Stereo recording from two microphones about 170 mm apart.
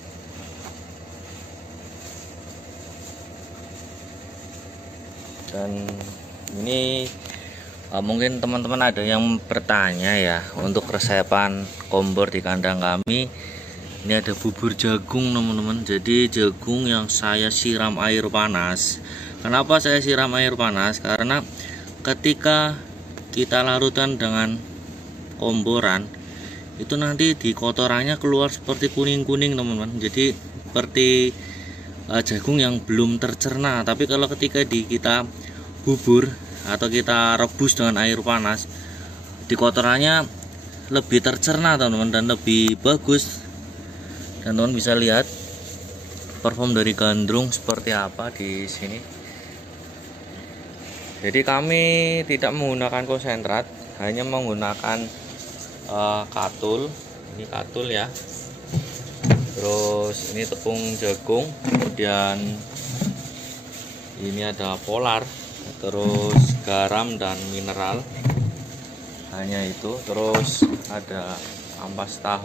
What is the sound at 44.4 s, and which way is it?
Speech, 10° left (ahead or behind).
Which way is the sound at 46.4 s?
15° left (ahead or behind).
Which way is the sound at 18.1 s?
5° left (ahead or behind).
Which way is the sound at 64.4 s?
5° left (ahead or behind).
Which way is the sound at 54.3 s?
15° left (ahead or behind).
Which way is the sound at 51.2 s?
15° left (ahead or behind).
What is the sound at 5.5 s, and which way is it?
A man's voice, 10° left (ahead or behind).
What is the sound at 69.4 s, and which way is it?
A man's voice, 15° left (ahead or behind).